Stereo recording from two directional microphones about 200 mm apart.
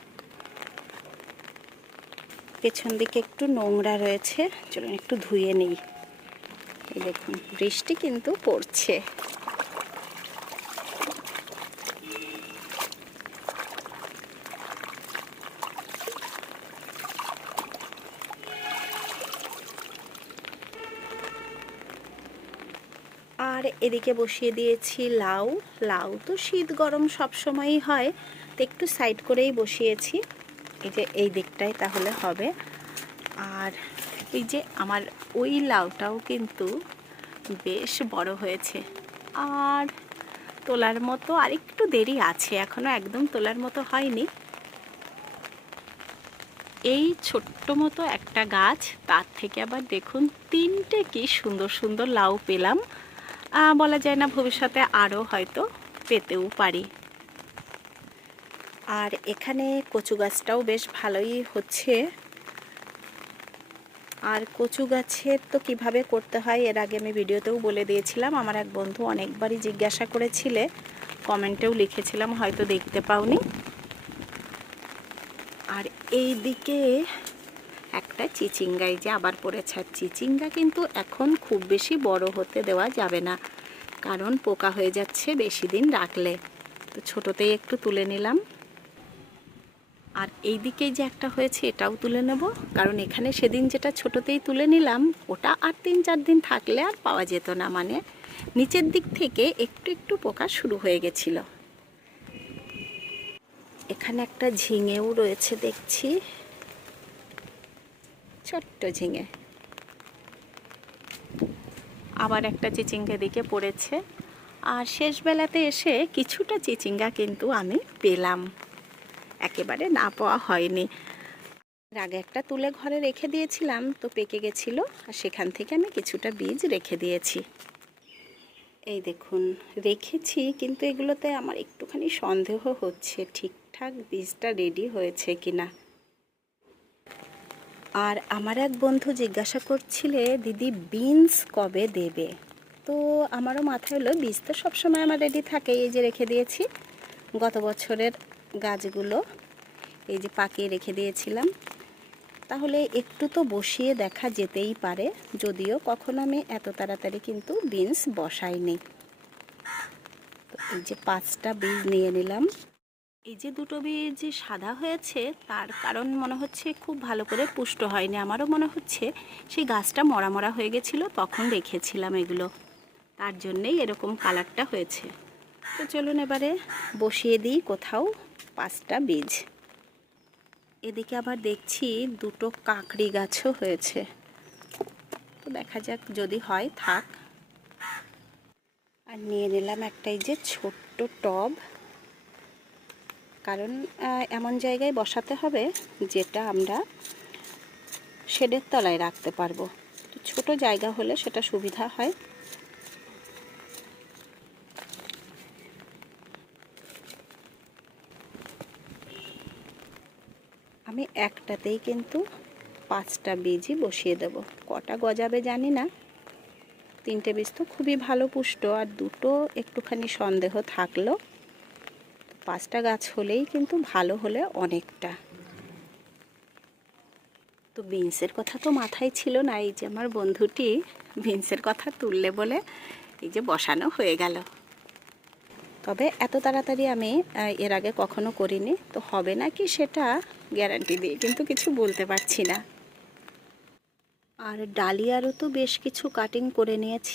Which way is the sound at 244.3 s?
5° left (ahead or behind).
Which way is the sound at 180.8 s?
Centre (ahead or behind).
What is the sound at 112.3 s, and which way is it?
Speech, centre (ahead or behind).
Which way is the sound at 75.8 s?
Centre (ahead or behind).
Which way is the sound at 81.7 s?
5° left (ahead or behind).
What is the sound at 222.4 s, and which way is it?
Speech, centre (ahead or behind).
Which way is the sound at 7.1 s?
5° left (ahead or behind).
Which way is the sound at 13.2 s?
15° right (ahead or behind).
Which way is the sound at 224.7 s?
Centre (ahead or behind).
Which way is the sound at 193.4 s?
5° left (ahead or behind).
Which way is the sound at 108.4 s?
5° left (ahead or behind).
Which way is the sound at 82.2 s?
15° left (ahead or behind).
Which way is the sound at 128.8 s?
5° right (ahead or behind).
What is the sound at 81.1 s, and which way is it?
Speech, 15° left (ahead or behind).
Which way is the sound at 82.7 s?
5° left (ahead or behind).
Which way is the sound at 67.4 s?
Centre (ahead or behind).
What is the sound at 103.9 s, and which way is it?
Speech, 5° left (ahead or behind).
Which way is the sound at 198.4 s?
5° left (ahead or behind).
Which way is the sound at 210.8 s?
5° left (ahead or behind).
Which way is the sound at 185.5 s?
Centre (ahead or behind).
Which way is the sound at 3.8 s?
5° left (ahead or behind).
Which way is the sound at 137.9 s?
Centre (ahead or behind).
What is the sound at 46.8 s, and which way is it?
Speech, centre (ahead or behind).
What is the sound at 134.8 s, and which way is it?
Speech, centre (ahead or behind).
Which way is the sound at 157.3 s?
5° left (ahead or behind).